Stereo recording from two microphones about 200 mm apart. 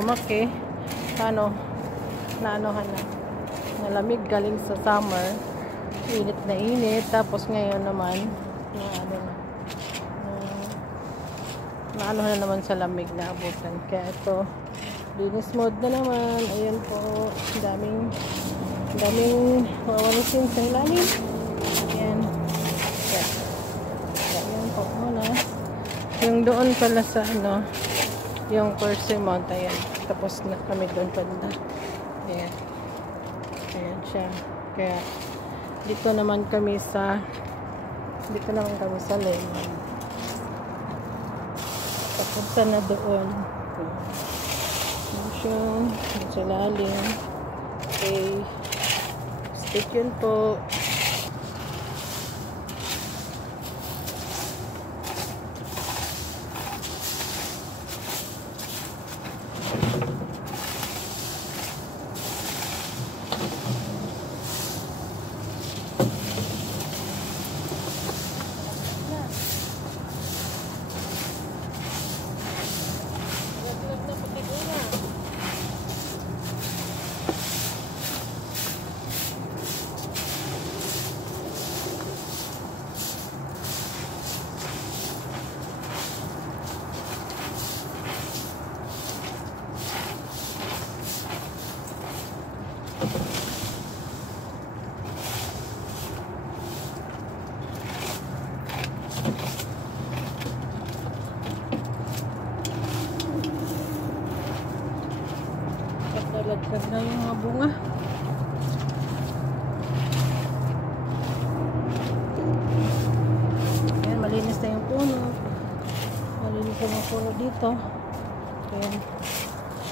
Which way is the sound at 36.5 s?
10° left (ahead or behind).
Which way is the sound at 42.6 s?
40° right (ahead or behind).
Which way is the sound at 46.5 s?
30° right (ahead or behind).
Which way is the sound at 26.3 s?
5° right (ahead or behind).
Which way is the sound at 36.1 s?
30° left (ahead or behind).